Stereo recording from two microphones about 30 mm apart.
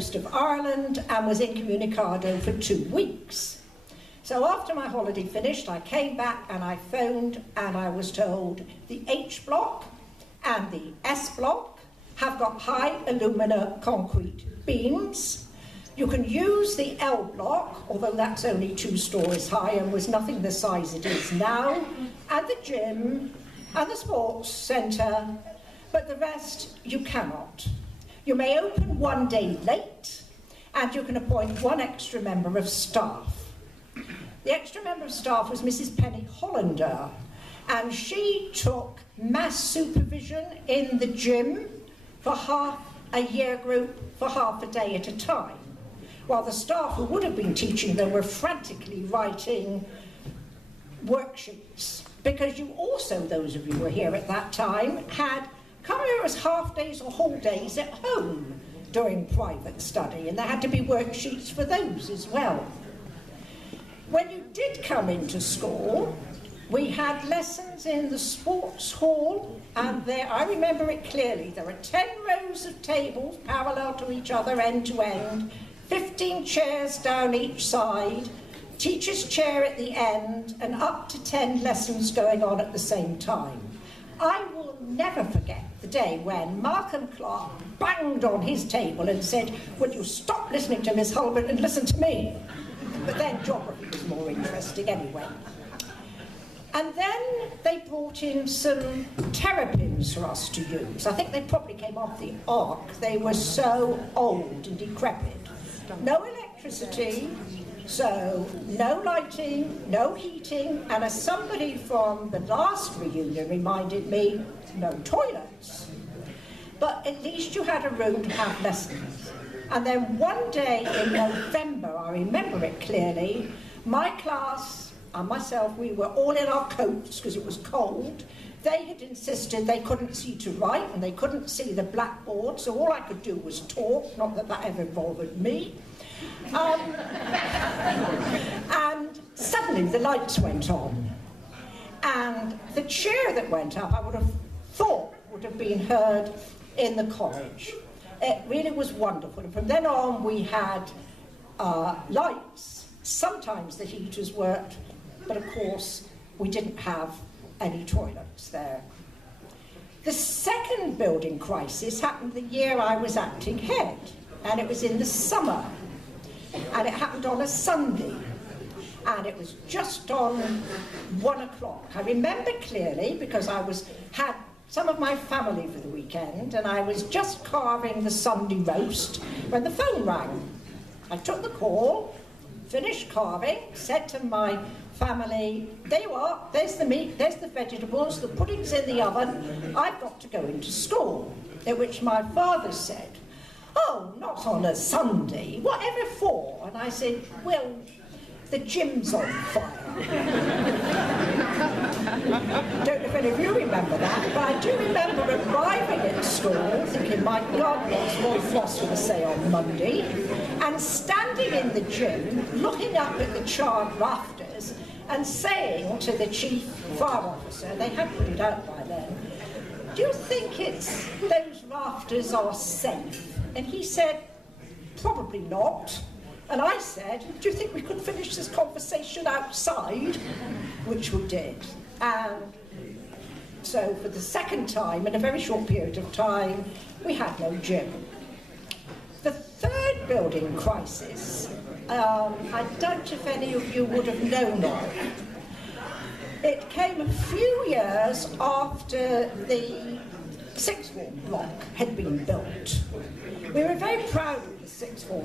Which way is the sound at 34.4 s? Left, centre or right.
Centre.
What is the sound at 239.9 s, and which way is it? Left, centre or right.
A woman's voice, centre.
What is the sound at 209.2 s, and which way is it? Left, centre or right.
A woman's voice, centre.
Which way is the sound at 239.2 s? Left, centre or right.
Centre.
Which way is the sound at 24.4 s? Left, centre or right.
Centre.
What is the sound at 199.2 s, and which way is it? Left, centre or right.
Speech, centre.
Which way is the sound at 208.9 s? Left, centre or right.
Centre.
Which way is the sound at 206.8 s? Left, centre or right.
Centre.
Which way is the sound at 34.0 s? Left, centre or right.
Centre.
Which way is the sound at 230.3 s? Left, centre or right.
Centre.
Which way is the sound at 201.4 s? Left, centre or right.
Right.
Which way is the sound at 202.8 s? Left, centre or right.
Centre.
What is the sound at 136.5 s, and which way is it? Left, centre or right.
A woman's voice, centre.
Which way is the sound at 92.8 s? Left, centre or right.
Centre.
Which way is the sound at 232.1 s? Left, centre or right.
Centre.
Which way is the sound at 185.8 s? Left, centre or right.
Centre.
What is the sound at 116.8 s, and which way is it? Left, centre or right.
A woman's voice, centre.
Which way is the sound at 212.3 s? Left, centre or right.
Centre.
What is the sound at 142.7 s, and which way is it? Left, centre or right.
A man's voice, centre.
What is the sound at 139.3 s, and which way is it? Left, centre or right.
A woman's voice, centre.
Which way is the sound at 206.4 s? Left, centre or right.
Centre.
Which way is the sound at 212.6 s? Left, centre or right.
Centre.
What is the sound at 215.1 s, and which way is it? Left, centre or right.
A woman's voice, centre.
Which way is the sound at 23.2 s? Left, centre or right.
Centre.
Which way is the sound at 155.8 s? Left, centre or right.
Centre.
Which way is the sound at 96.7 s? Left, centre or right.
Centre.